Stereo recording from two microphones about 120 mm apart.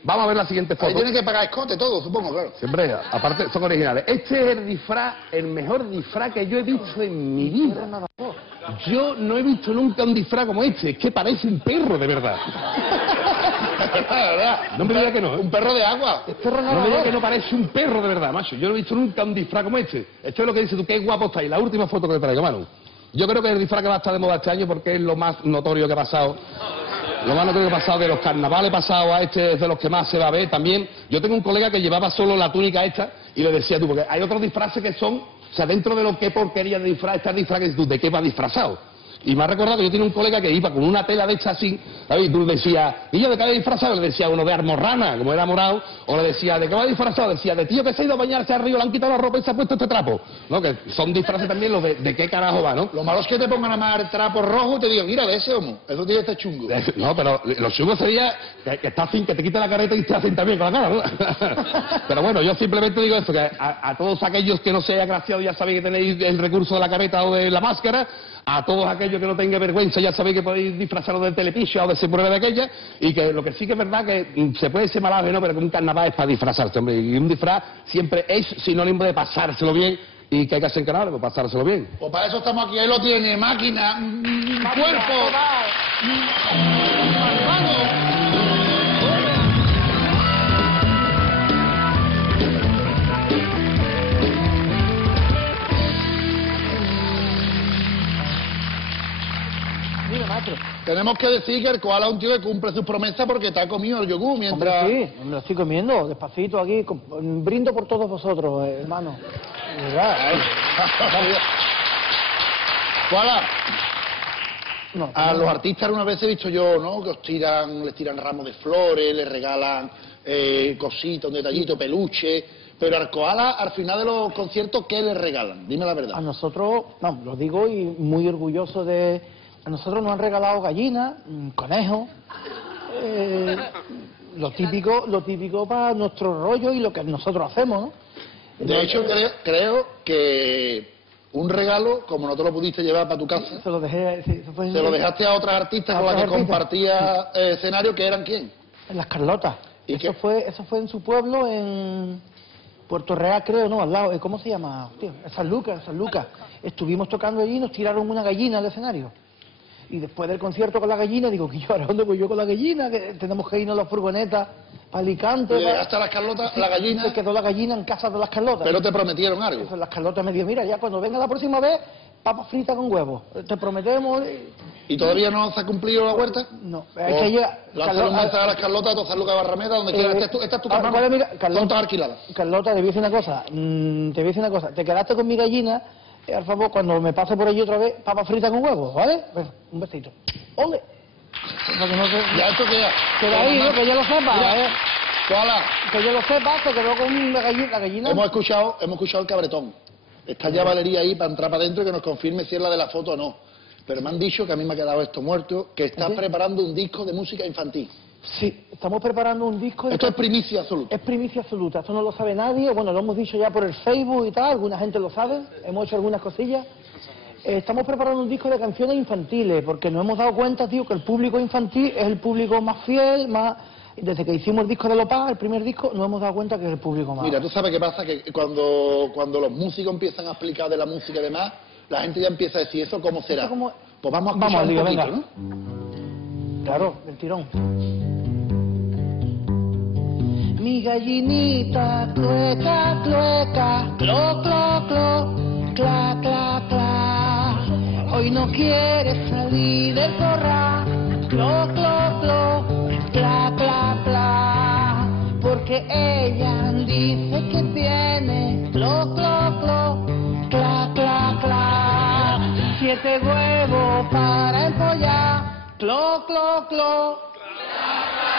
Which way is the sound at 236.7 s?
50° right (ahead or behind).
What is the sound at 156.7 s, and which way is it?
A man's voice, 55° right (ahead or behind).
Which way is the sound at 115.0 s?
50° right (ahead or behind).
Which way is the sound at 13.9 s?
50° right (ahead or behind).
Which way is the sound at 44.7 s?
50° right (ahead or behind).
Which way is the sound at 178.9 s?
50° right (ahead or behind).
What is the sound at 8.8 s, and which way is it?
A man's voice, 50° right (ahead or behind).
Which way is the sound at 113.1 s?
50° right (ahead or behind).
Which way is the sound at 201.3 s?
50° right (ahead or behind).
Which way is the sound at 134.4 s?
50° right (ahead or behind).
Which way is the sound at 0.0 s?
30° right (ahead or behind).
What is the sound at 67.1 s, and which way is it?
A man's voice, 55° right (ahead or behind).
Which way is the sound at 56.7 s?
50° right (ahead or behind).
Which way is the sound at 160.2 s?
50° right (ahead or behind).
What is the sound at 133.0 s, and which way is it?
A man's voice, 50° right (ahead or behind).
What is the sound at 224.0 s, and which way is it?
Speech, 50° right (ahead or behind).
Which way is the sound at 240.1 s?
55° right (ahead or behind).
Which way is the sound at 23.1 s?
50° right (ahead or behind).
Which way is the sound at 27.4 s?
50° right (ahead or behind).